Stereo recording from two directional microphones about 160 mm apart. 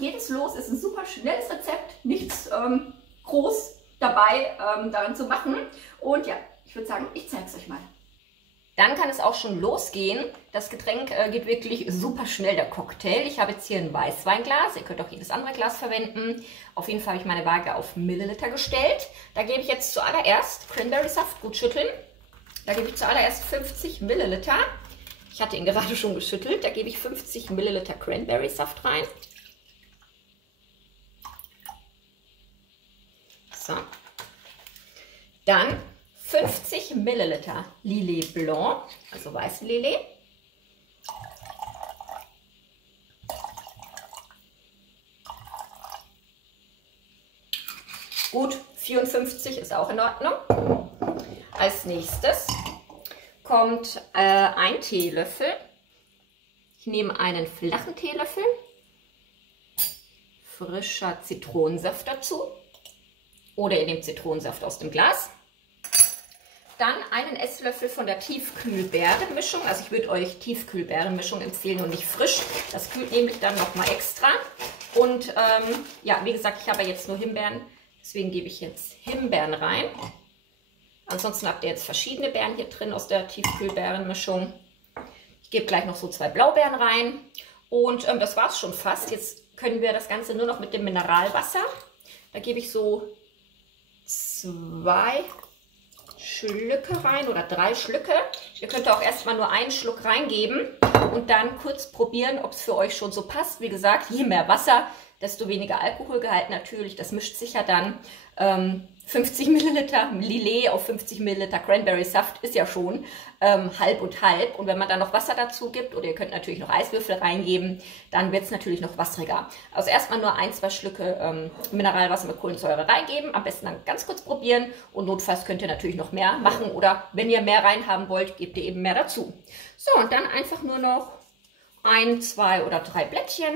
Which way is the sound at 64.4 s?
65° left (ahead or behind).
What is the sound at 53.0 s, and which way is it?
Speech, 55° left (ahead or behind).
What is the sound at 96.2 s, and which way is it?
A woman's voice, 50° left (ahead or behind).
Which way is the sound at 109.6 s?
45° left (ahead or behind).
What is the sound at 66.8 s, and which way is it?
A woman's voice, 80° left.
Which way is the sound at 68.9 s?
60° left (ahead or behind).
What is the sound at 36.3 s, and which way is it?
A woman's voice, 35° left (ahead or behind).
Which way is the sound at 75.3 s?
50° left (ahead or behind).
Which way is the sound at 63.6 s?
45° left (ahead or behind).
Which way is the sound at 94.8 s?
50° left (ahead or behind).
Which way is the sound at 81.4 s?
45° left (ahead or behind).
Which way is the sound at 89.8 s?
45° left (ahead or behind).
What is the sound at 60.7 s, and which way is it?
Speech, 70° left (ahead or behind).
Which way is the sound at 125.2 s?
40° left (ahead or behind).